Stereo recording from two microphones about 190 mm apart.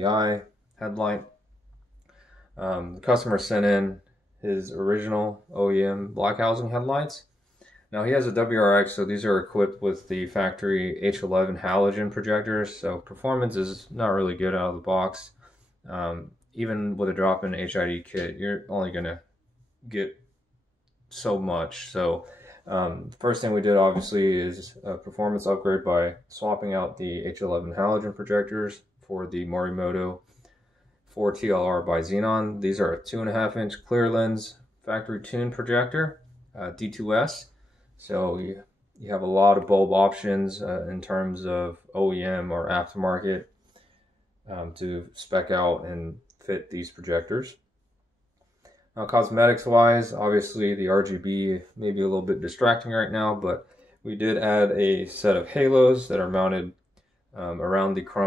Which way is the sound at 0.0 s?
20° right (ahead or behind).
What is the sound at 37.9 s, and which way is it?
Speech, 10° right (ahead or behind).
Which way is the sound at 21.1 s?
5° left (ahead or behind).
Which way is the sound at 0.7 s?
Centre (ahead or behind).